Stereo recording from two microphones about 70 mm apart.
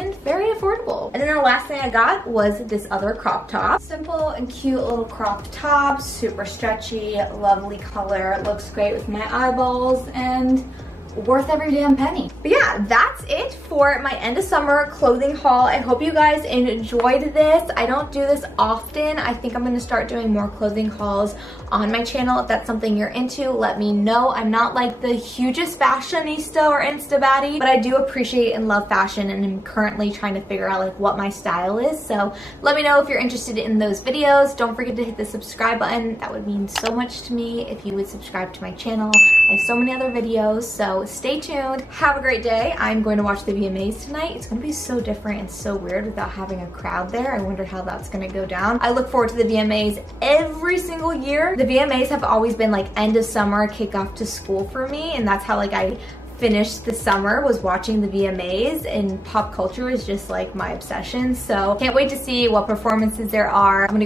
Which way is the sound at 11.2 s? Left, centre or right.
Centre.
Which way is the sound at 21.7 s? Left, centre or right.
Centre.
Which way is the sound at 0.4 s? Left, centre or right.
Centre.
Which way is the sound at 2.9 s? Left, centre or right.
Centre.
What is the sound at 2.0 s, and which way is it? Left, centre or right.
A woman's voice, centre.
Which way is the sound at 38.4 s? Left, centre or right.
Centre.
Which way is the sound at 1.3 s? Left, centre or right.
Centre.